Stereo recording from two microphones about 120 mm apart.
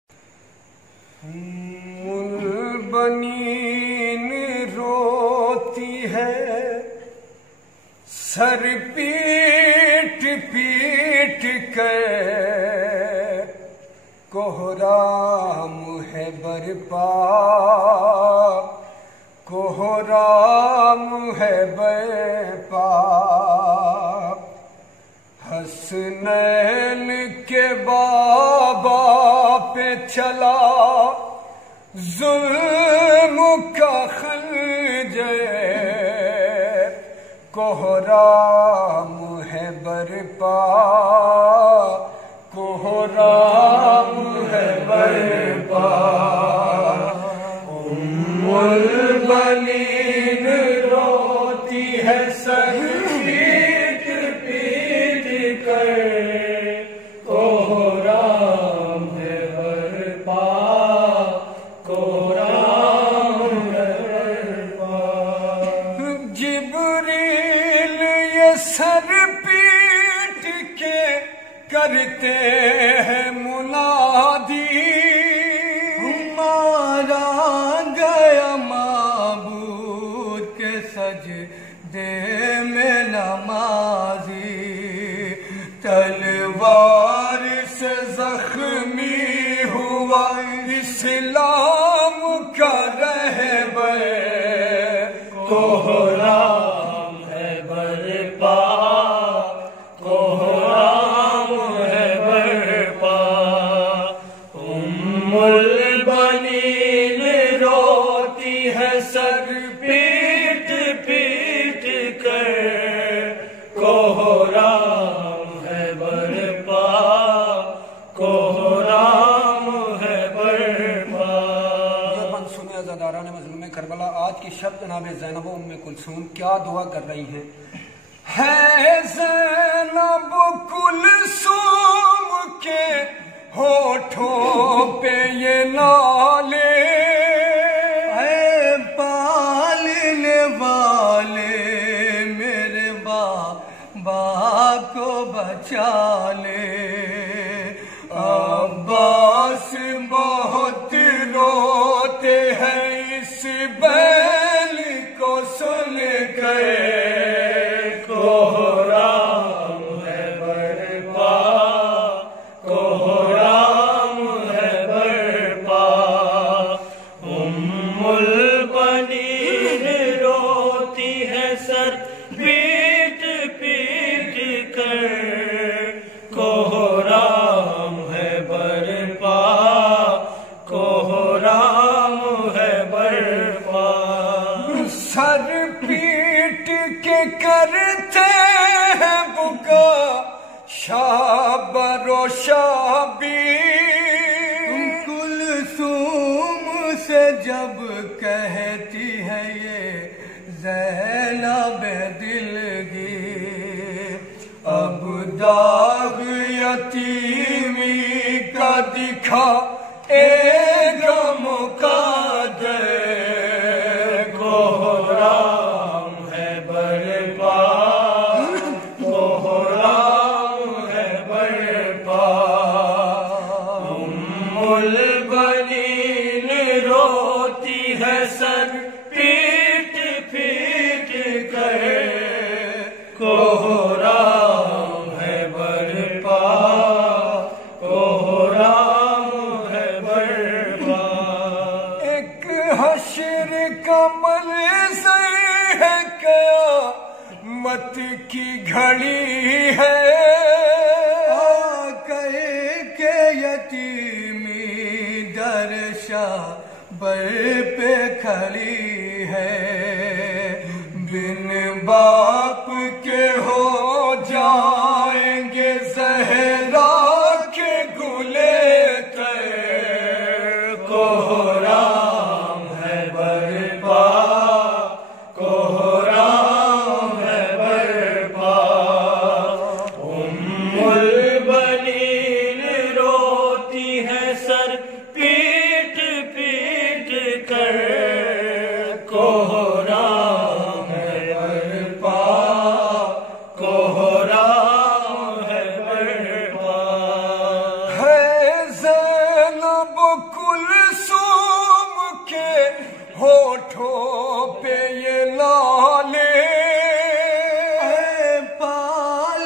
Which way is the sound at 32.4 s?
15° left (ahead or behind).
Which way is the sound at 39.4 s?
15° left (ahead or behind).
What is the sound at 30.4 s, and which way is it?
Music, 15° left (ahead or behind).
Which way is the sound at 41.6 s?
15° left (ahead or behind).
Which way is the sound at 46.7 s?
15° left (ahead or behind).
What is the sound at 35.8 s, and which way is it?
Music, 50° left (ahead or behind).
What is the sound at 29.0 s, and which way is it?
Music, 55° left (ahead or behind).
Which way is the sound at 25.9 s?
15° left (ahead or behind).